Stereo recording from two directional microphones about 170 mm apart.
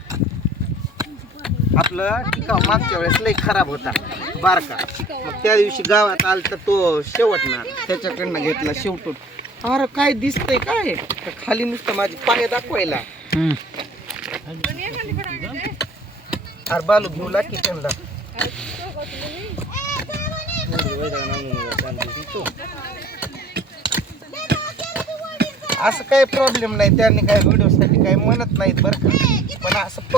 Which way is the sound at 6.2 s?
20° left (ahead or behind).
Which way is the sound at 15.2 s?
45° right (ahead or behind).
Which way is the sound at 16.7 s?
5° left (ahead or behind).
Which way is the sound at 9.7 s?
5° left (ahead or behind).